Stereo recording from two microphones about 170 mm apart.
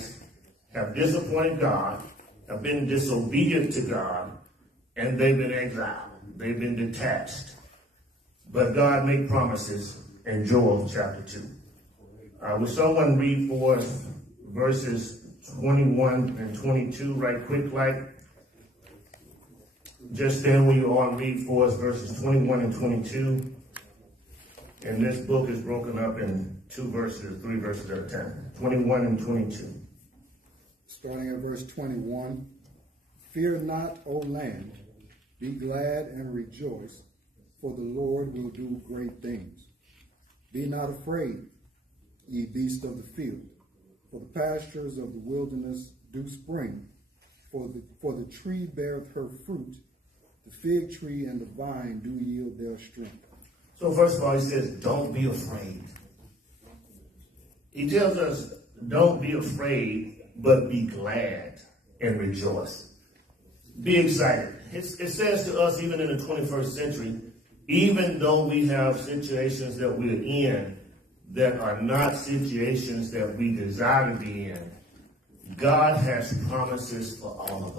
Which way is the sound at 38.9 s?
60° right (ahead or behind).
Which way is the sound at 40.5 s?
60° right (ahead or behind).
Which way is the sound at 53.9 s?
Centre (ahead or behind).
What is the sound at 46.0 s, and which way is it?
Speech, 60° right (ahead or behind).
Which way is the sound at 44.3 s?
60° right (ahead or behind).